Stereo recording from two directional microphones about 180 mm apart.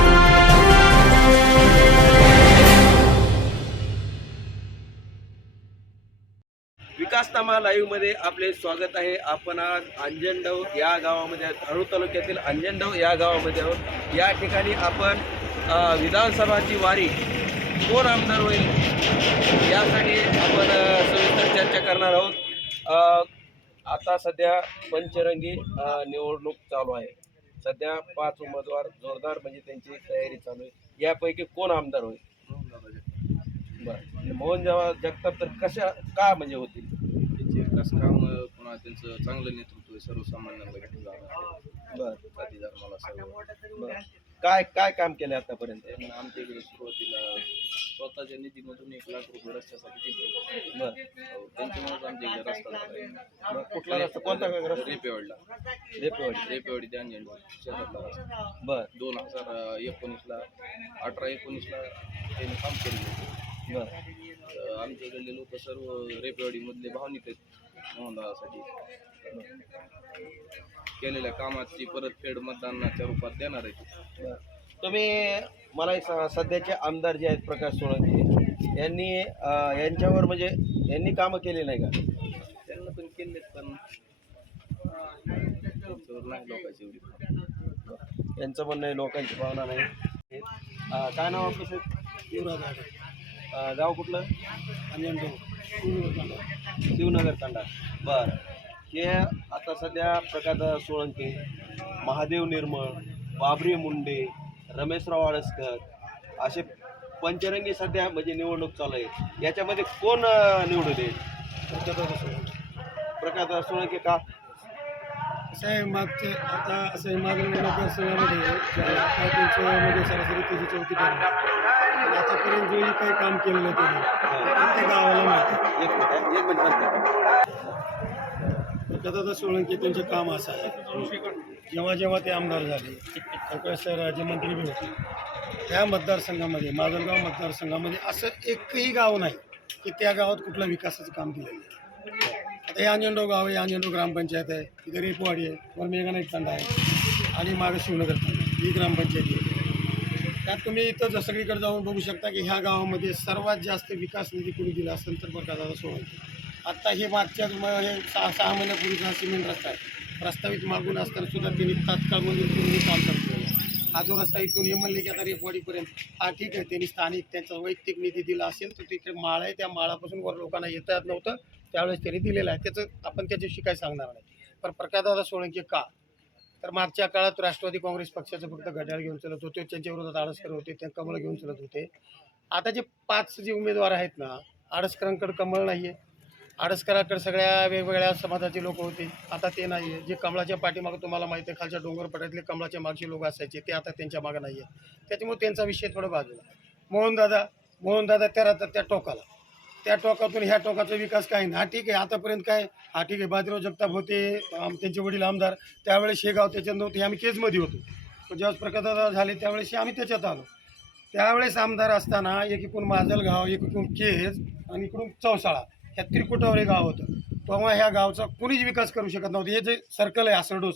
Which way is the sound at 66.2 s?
20° right (ahead or behind).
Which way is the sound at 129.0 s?
25° right (ahead or behind).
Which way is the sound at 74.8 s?
5° right (ahead or behind).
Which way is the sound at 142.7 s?
25° right (ahead or behind).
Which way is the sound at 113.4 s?
5° right (ahead or behind).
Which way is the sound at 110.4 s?
5° right (ahead or behind).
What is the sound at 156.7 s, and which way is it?
Speech, 25° right (ahead or behind).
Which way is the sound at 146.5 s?
25° left (ahead or behind).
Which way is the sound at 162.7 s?
55° right (ahead or behind).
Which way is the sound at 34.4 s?
5° right (ahead or behind).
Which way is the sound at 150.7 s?
25° right (ahead or behind).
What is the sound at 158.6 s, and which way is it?
Speech, 55° right (ahead or behind).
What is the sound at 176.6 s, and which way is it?
Speech, 15° right (ahead or behind).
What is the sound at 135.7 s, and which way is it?
A man's voice, 20° right (ahead or behind).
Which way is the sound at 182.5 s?
10° right (ahead or behind).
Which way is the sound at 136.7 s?
10° right (ahead or behind).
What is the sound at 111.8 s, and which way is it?
Speech, 60° right (ahead or behind).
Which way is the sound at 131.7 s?
20° right (ahead or behind).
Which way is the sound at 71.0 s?
20° right (ahead or behind).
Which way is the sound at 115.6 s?
25° right (ahead or behind).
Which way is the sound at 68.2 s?
20° right (ahead or behind).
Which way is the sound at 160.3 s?
25° right (ahead or behind).